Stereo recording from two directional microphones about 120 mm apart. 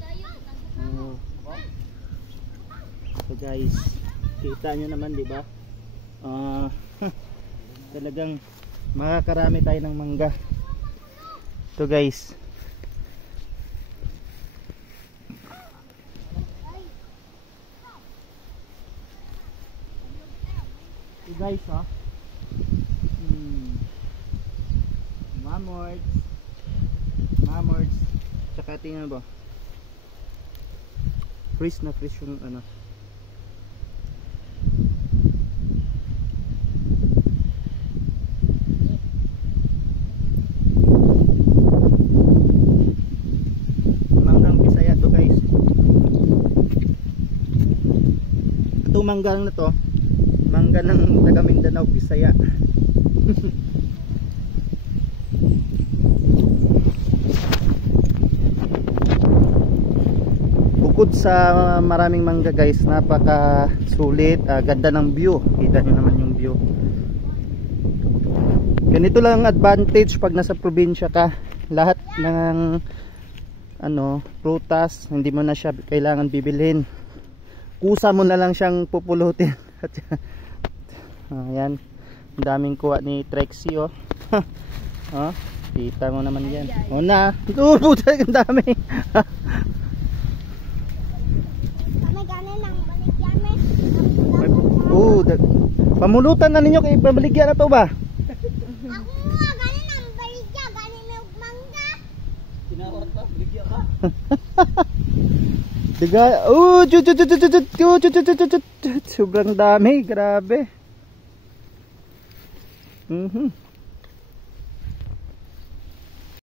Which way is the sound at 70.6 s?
20° right (ahead or behind).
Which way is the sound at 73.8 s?
35° right (ahead or behind).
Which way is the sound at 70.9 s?
35° right (ahead or behind).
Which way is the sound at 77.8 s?
20° right (ahead or behind).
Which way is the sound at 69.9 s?
35° right (ahead or behind).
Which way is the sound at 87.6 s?
10° right (ahead or behind).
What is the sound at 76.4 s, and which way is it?
Speech, 25° right (ahead or behind).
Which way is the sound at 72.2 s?
55° right (ahead or behind).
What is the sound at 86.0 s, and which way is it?
Speech, 50° right (ahead or behind).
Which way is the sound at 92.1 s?
30° right (ahead or behind).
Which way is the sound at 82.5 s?
35° right (ahead or behind).